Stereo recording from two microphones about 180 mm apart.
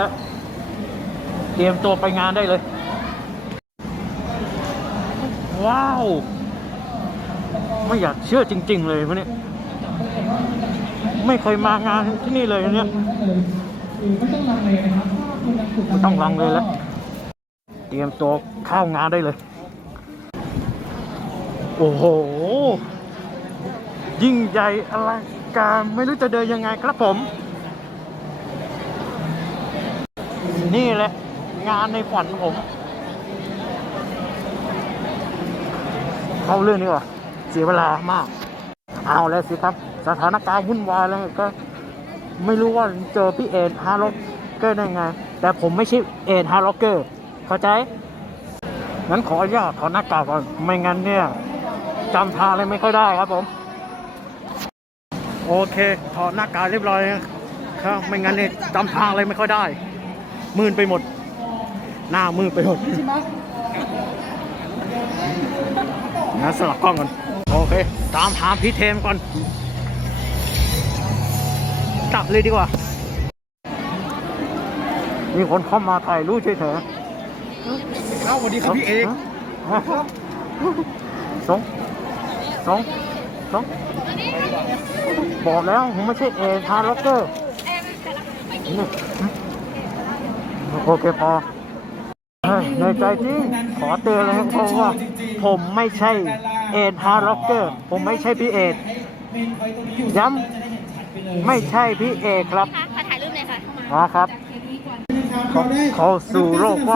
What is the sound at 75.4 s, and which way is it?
Speech, 15° right (ahead or behind).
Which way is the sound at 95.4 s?
25° right (ahead or behind).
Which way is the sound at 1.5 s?
5° right (ahead or behind).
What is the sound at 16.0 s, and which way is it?
Speech, 10° right (ahead or behind).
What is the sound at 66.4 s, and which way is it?
Speech, 10° right (ahead or behind).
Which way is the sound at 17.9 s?
10° right (ahead or behind).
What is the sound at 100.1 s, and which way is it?
Speech, 15° right (ahead or behind).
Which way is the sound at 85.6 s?
15° right (ahead or behind).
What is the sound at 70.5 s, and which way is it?
Vehicle, 90° right.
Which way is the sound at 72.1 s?
10° right (ahead or behind).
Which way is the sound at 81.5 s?
10° right (ahead or behind).